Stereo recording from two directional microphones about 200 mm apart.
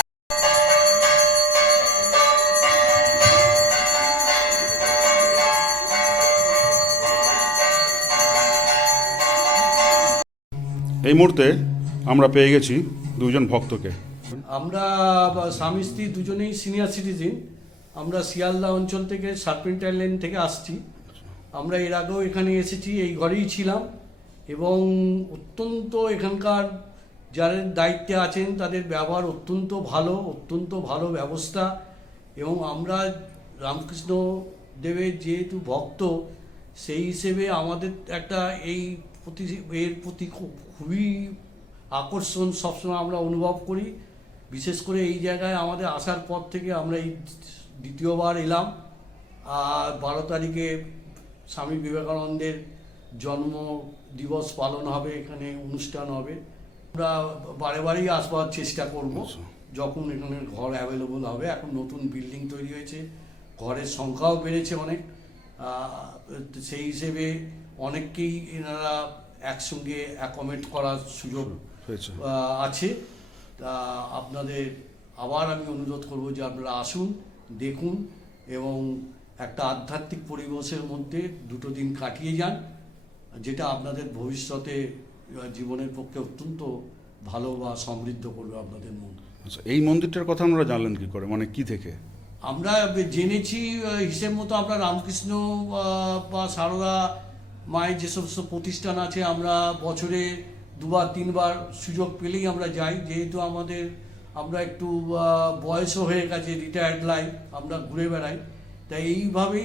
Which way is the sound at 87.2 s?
Centre (ahead or behind).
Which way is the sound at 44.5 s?
5° right (ahead or behind).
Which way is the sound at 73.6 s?
5° right (ahead or behind).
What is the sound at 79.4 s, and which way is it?
Speech, 5° right (ahead or behind).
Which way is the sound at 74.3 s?
5° right (ahead or behind).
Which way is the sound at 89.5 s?
Centre (ahead or behind).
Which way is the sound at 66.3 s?
5° right (ahead or behind).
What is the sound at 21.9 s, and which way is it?
Speech, 5° right (ahead or behind).